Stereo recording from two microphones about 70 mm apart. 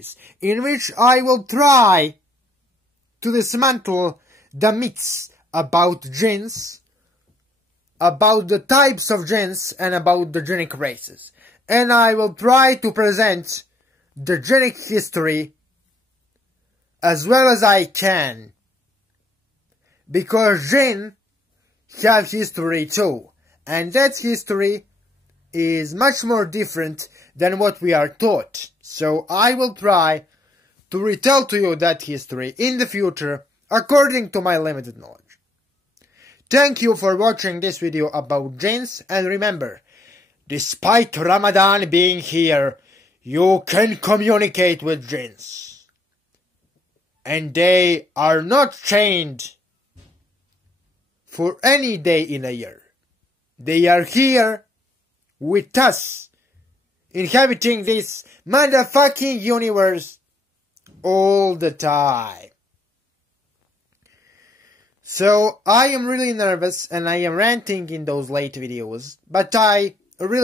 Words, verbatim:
in which I will try to dismantle the myths about genes, about the types of genes, and about the genic races. And I will try to present the genic history as well as I can, because genes have history too, and that history is much more different than what we are taught. So I will try to retell to you that history in the future according to my limited knowledge. Thank you for watching this video about genes, and remember, despite Ramadan being here, you can communicate with genes. And they are not chained for any day in a year. They are here with us, inhabiting this motherfucking universe all the time. So I am really nervous and I am ranting in those late videos, but I really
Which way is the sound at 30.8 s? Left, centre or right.
Right.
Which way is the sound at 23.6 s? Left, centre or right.
Right.